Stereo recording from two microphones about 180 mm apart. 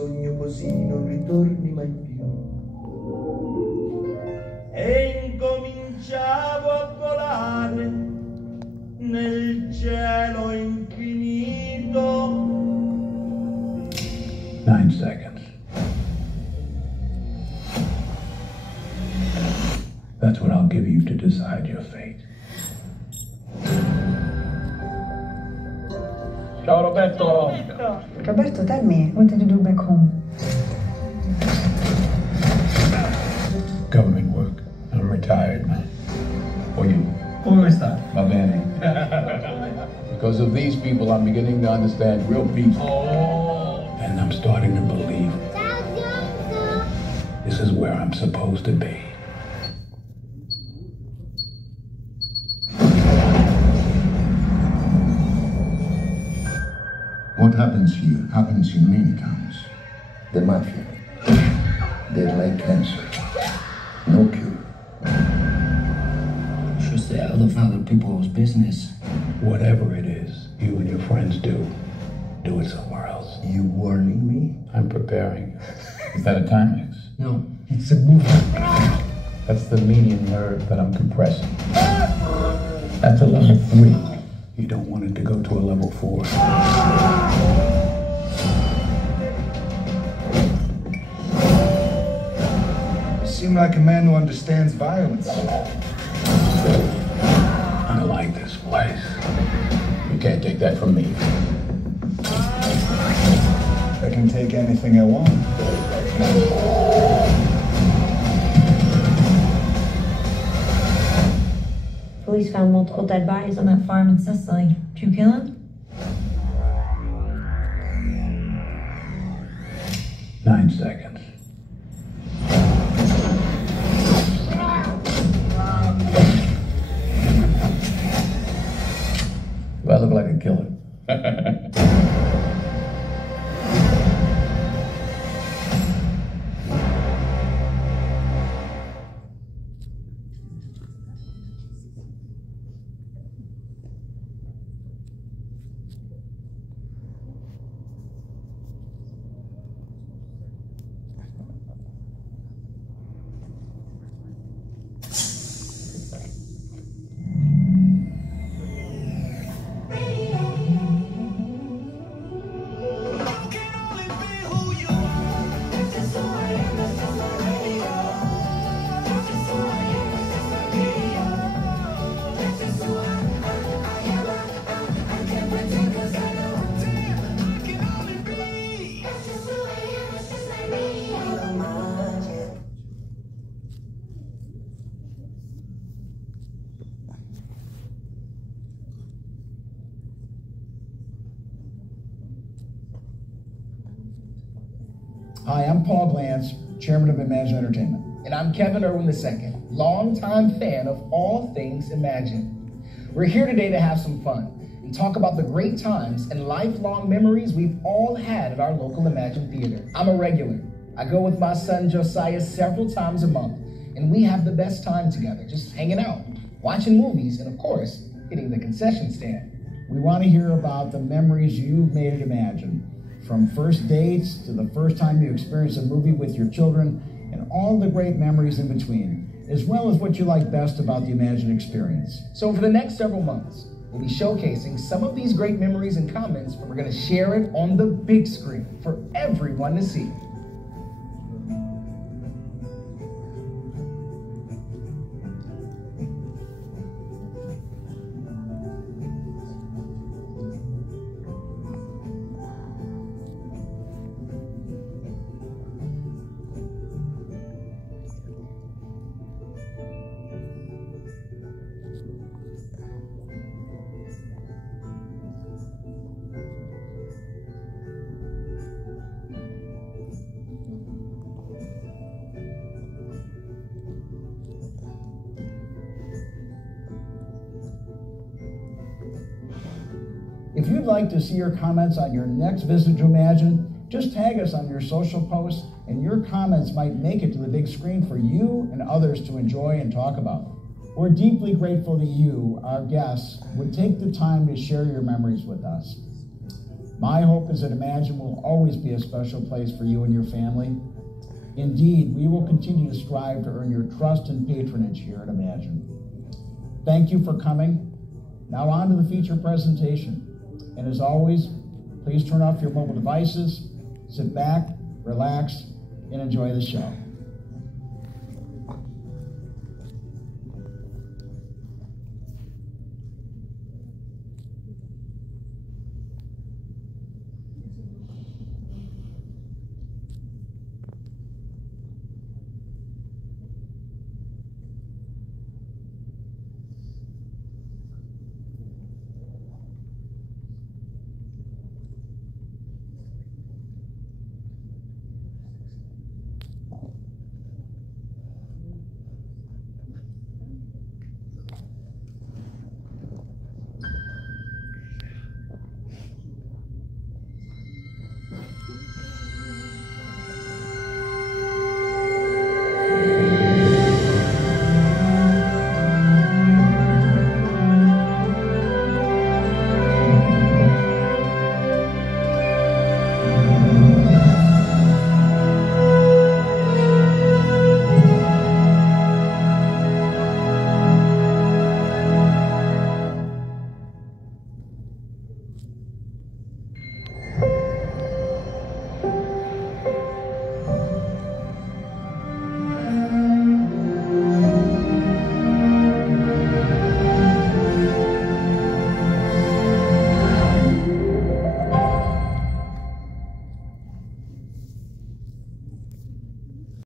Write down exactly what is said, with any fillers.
Sogno così non ritorni mai più. E incominciavo a volare nel cielo infinito. Nine seconds. That's what I'll give you to decide your fate. Ciao Roberto. Ciao, Roberto, tell me, what did you do back home? Government work. I'm retired now. For you. Come sta? Va bene. Because of these people, I'm beginning to understand real peace. Oh. And I'm starting to believe this is where I'm supposed to be. What happens here happens in many towns. The mafia, they're like cancer. No cure. Should stay out of other people's business. Whatever it is you and your friends do, do it somewhere else. You warning me? I'm preparing. Is that a Timex? No, it's a movie. That's the median nerve that I'm compressing. That's a level three. You don't want it to go to a level four. You seem like a man who understands violence. I like this place. You can't take that from me. I can take anything I want. Police found multiple dead bodies on that farm in Sicily. Did you kill him? Nine seconds. Do I look like a killer? Hi, I'm Paul Glantz, chairman of Imagine Entertainment. And I'm Kevin Irwin the second, longtime fan of all things Imagine. We're here today to have some fun and talk about the great times and lifelong memories we've all had at our local Imagine Theater. I'm a regular. I go with my son Josiah several times a month, and we have the best time together, just hanging out, watching movies, and of course, hitting the concession stand. We want to hear about the memories you've made it imagine, from first dates to the first time you experienced a movie with your children, and all the great memories in between, as well as what you like best about the Imagine experience. So for the next several months, we'll be showcasing some of these great memories and comments, and we're going to share it on the big screen for everyone to see. If you'd like to see your comments on your next visit to Imagine, just tag us on your social posts, and your comments might make it to the big screen for you and others to enjoy and talk about. We're deeply grateful to you, our guests, would take the time to share your memories with us. My hope is that Imagine will always be a special place for you and your family. Indeed, we will continue to strive to earn your trust and patronage here at Imagine. Thank you for coming. Now on to the feature presentation. And as always, please turn off your mobile devices, sit back, relax, and enjoy the show.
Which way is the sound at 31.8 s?
Centre (ahead or behind).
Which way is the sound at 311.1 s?
Centre (ahead or behind).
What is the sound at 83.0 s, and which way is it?
A man's voice, centre (ahead or behind).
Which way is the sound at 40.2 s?
Centre (ahead or behind).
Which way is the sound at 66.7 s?
Centre (ahead or behind).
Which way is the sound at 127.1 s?
20° left (ahead or behind).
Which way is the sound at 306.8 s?
Centre (ahead or behind).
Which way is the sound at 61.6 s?
20° left (ahead or behind).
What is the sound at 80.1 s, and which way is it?
Speech, 20° left (ahead or behind).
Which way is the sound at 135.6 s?
20° left (ahead or behind).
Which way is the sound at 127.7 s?
20° left (ahead or behind).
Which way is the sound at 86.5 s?
20° left (ahead or behind).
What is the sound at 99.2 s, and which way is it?
Music, 20° left (ahead or behind).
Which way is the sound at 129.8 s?
Centre (ahead or behind).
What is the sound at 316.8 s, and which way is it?
Speech, 10° left (ahead or behind).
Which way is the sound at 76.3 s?
Centre (ahead or behind).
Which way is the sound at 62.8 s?
Centre (ahead or behind).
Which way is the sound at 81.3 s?
Centre (ahead or behind).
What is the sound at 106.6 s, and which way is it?
Music, 20° left (ahead or behind).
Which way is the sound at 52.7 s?
20° left (ahead or behind).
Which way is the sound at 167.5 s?
20° left (ahead or behind).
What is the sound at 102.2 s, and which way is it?
Music, centre (ahead or behind).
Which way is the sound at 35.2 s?
Centre (ahead or behind).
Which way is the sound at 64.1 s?
Centre (ahead or behind).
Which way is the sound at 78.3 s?
Centre (ahead or behind).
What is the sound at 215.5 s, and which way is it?
Speech, centre (ahead or behind).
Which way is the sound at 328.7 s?
35° right (ahead or behind).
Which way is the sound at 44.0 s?
Centre (ahead or behind).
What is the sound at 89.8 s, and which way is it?
Music, 20° left (ahead or behind).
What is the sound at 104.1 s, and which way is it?
A woman's voice, centre (ahead or behind).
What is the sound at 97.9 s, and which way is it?
Music, centre (ahead or behind).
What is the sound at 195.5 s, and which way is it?
Speech, centre (ahead or behind).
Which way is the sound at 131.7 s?
20° left (ahead or behind).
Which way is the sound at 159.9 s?
20° left (ahead or behind).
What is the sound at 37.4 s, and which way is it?
Music, centre (ahead or behind).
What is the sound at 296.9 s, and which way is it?
Speech, centre (ahead or behind).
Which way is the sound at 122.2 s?
20° left (ahead or behind).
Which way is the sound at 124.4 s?
Centre (ahead or behind).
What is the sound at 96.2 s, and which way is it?
Music, 20° left (ahead or behind).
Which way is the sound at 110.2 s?
20° left (ahead or behind).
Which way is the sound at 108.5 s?
Centre (ahead or behind).